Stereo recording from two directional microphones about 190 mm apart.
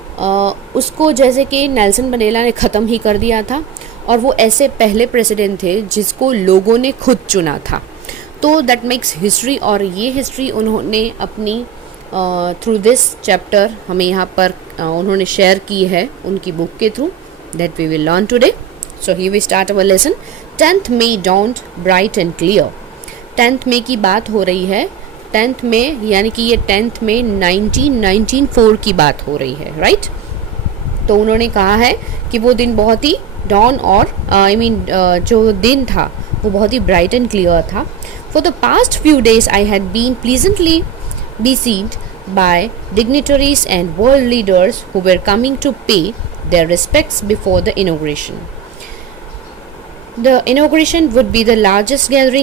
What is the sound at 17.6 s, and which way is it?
A woman's voice, 55° right (ahead or behind).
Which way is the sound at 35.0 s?
45° right (ahead or behind).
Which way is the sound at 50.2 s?
45° right (ahead or behind).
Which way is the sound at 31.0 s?
45° right (ahead or behind).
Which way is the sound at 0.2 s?
35° right (ahead or behind).